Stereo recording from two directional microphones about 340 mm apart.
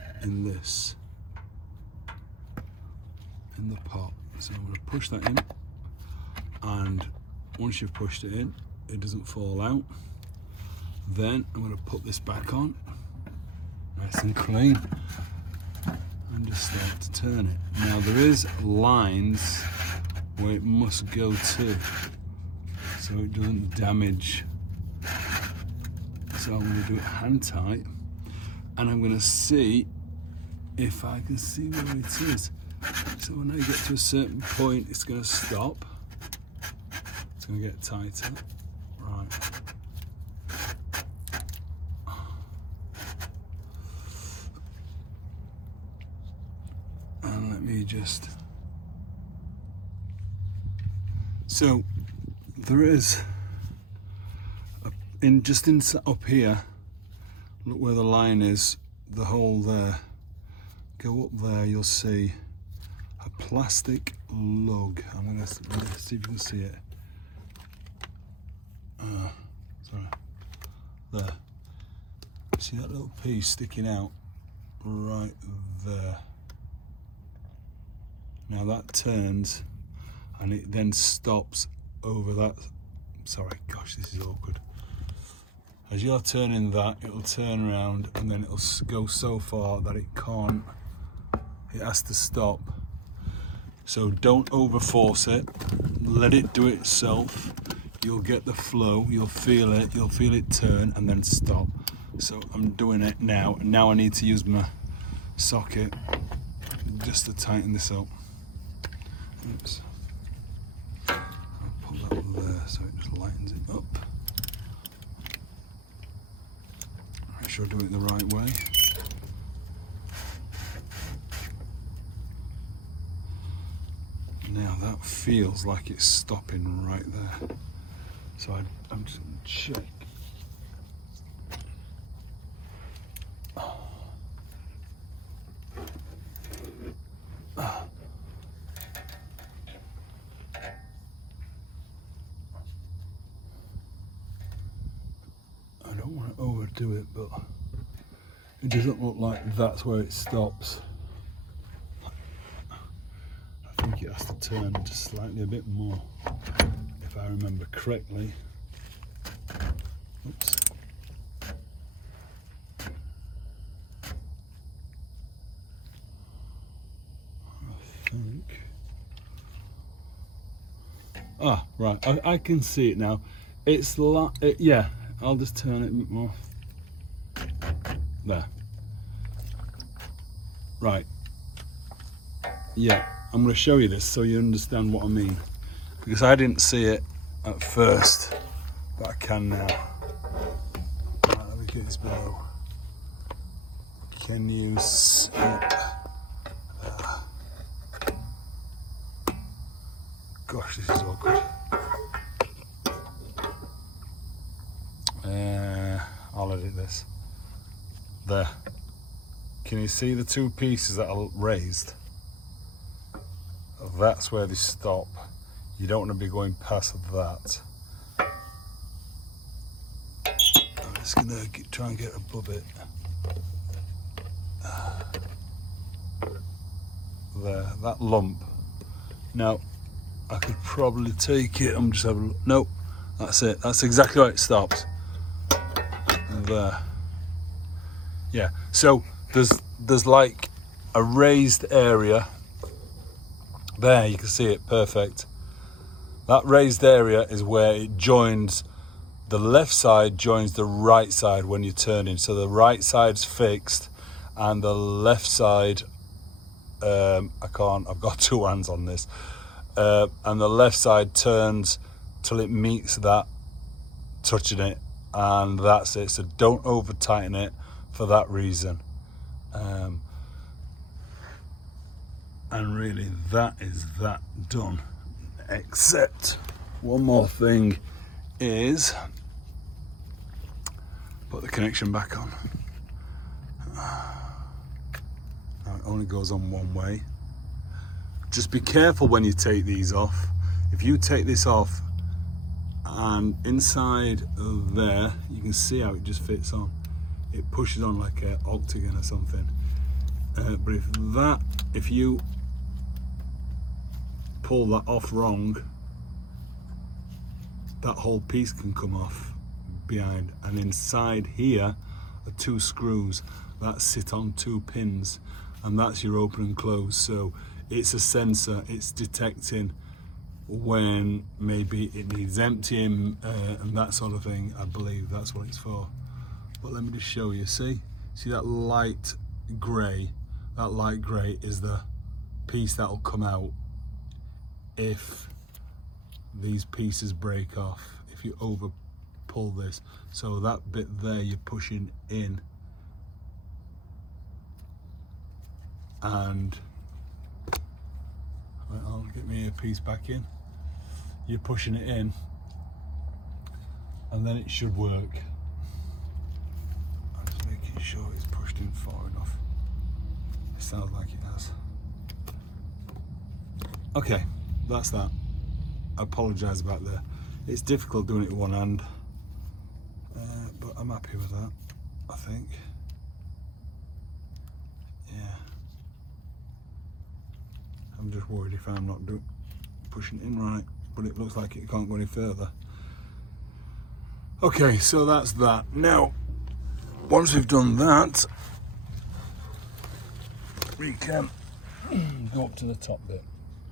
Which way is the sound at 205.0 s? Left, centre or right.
Centre.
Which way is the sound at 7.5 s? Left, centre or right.
Centre.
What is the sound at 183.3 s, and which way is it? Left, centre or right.
Speech, centre.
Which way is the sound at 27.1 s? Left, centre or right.
Right.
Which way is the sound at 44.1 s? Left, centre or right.
Centre.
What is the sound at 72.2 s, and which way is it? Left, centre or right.
Speech, centre.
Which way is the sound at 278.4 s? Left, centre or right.
Centre.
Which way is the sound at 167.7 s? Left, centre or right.
Centre.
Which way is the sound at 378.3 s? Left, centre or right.
Right.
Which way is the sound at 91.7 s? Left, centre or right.
Centre.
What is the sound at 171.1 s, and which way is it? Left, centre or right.
Speech, centre.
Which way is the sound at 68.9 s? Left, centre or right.
Right.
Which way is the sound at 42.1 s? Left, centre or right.
Centre.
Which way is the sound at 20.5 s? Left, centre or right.
Right.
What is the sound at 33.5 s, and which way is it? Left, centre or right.
A man's voice, right.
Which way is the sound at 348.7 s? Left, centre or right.
Centre.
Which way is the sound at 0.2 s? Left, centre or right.
Centre.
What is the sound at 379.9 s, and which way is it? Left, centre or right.
Speech, centre.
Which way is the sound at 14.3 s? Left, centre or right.
Right.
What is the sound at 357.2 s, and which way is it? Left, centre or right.
Vehicle, centre.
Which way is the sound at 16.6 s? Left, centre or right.
Right.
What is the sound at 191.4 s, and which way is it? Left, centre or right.
Speech, centre.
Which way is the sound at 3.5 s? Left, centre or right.
Right.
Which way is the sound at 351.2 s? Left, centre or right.
Centre.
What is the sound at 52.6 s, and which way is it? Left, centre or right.
Speech, right.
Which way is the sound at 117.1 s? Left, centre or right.
Right.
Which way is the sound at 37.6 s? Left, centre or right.
Centre.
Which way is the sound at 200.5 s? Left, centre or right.
Centre.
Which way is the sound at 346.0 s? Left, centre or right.
Centre.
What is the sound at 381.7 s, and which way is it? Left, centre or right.
Speech, right.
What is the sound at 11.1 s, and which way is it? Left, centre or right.
Speech, centre.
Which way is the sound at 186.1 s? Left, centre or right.
Centre.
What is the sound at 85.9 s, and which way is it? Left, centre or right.
Speech, centre.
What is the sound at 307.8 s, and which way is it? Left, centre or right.
Speech, right.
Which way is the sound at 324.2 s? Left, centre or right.
Centre.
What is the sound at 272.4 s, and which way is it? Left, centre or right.
Speech, centre.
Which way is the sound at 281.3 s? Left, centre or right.
Centre.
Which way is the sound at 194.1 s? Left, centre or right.
Centre.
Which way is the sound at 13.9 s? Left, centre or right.
Right.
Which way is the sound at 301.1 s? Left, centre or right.
Centre.